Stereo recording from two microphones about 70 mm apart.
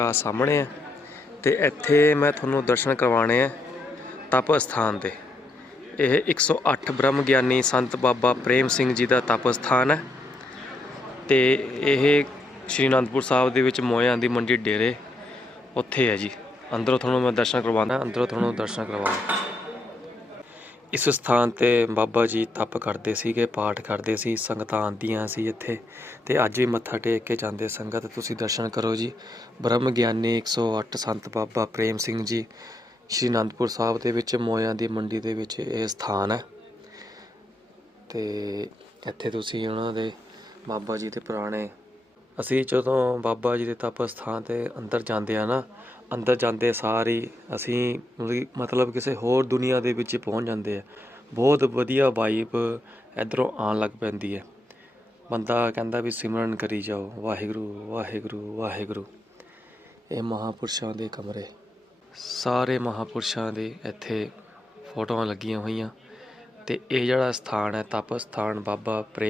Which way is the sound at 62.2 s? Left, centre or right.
Centre.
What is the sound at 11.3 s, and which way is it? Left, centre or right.
A man's voice, centre.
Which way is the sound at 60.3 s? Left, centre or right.
Right.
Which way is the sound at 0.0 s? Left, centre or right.
Left.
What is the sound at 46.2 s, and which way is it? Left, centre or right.
Speech, right.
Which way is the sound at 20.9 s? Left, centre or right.
Right.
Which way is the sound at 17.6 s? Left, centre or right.
Left.